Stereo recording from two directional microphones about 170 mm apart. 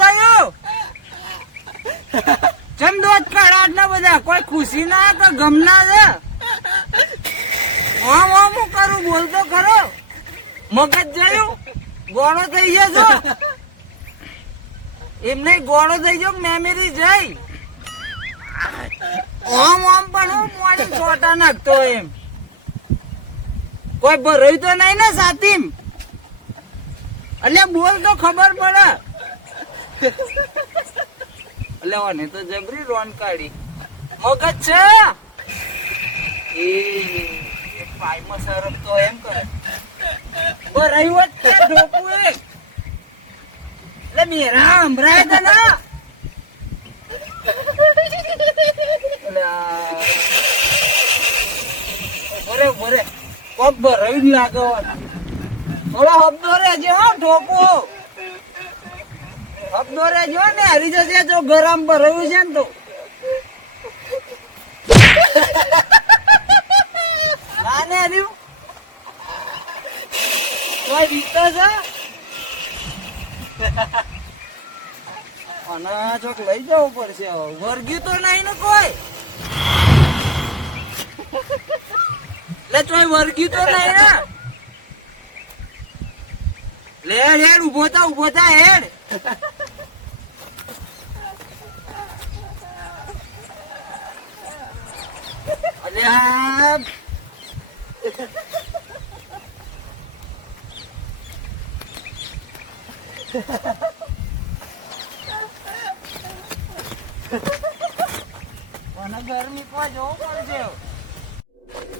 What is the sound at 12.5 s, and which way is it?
Speech, 30° right (ahead or behind).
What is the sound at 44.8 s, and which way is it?
Speech, 25° right (ahead or behind).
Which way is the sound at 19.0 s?
30° right (ahead or behind).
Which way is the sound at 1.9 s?
40° right (ahead or behind).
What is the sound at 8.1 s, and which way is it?
Speech, 25° right (ahead or behind).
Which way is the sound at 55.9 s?
25° right (ahead or behind).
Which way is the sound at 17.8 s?
Centre (ahead or behind).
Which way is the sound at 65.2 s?
30° right (ahead or behind).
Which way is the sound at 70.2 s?
35° right (ahead or behind).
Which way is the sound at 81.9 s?
35° right (ahead or behind).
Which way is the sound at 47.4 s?
35° right (ahead or behind).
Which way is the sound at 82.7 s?
30° right (ahead or behind).